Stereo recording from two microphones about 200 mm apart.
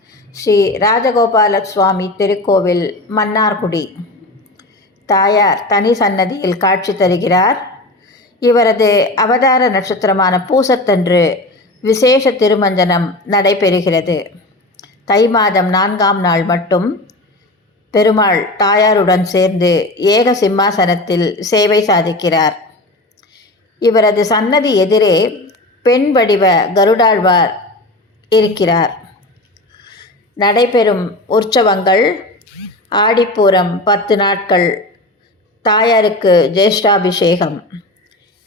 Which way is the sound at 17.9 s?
15° left (ahead or behind).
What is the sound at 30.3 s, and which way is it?
Speech, 20° left (ahead or behind).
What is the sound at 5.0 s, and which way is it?
A woman's voice, 20° left (ahead or behind).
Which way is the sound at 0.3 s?
15° left (ahead or behind).